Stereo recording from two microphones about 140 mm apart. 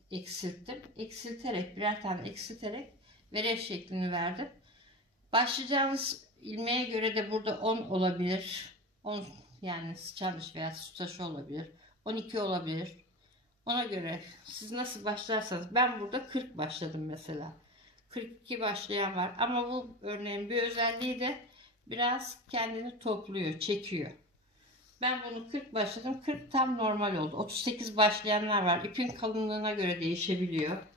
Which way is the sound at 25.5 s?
45° right (ahead or behind).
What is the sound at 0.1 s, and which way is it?
A woman's voice, 45° right (ahead or behind).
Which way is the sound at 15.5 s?
35° right (ahead or behind).